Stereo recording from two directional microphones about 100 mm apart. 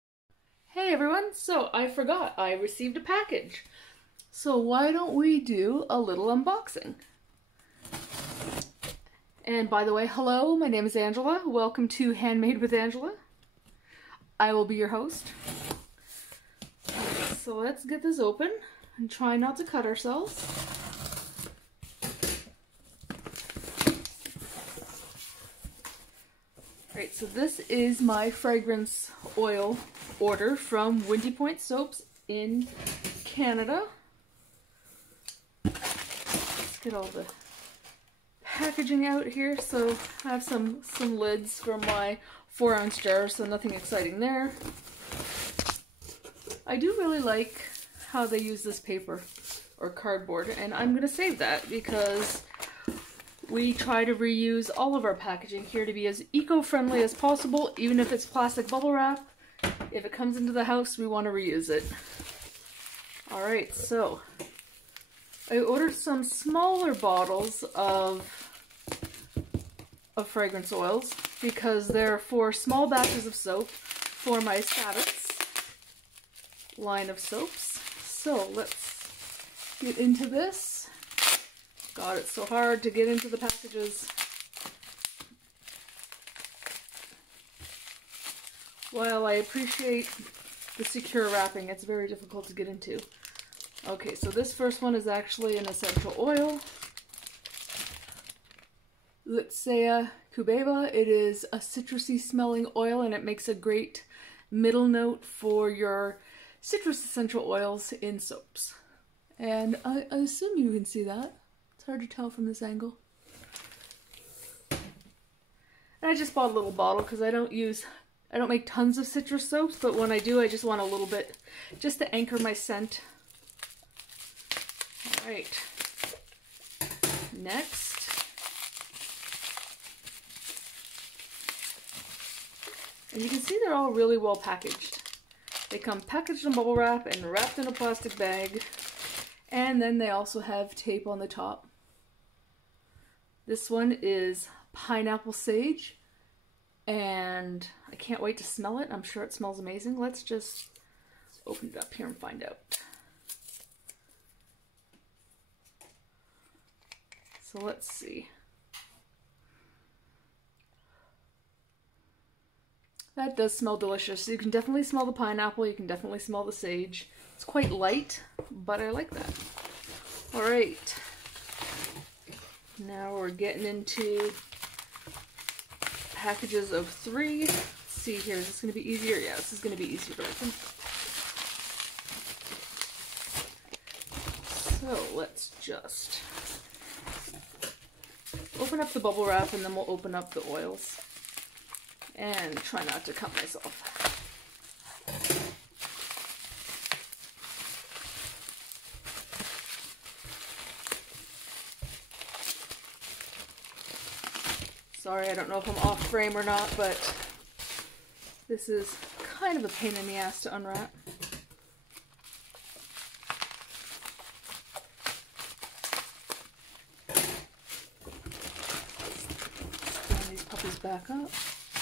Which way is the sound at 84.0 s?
Centre (ahead or behind).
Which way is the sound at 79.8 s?
25° right (ahead or behind).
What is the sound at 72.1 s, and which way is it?
Speech, 15° right (ahead or behind).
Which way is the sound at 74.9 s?
5° right (ahead or behind).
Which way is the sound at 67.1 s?
15° right (ahead or behind).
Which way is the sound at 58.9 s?
15° left (ahead or behind).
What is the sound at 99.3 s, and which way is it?
Speech, 30° right (ahead or behind).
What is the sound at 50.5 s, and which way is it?
Speech, 25° right (ahead or behind).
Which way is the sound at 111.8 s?
30° right (ahead or behind).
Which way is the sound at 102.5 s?
5° right (ahead or behind).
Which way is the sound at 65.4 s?
25° right (ahead or behind).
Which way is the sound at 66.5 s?
20° right (ahead or behind).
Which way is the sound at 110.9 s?
55° right (ahead or behind).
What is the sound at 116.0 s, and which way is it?
Speech, 30° right (ahead or behind).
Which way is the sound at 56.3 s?
15° right (ahead or behind).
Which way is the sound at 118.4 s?
30° right (ahead or behind).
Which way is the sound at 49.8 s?
45° right (ahead or behind).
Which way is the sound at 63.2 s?
15° right (ahead or behind).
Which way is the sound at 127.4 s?
15° right (ahead or behind).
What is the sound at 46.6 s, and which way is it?
Speech, 30° right (ahead or behind).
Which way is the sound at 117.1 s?
5° left (ahead or behind).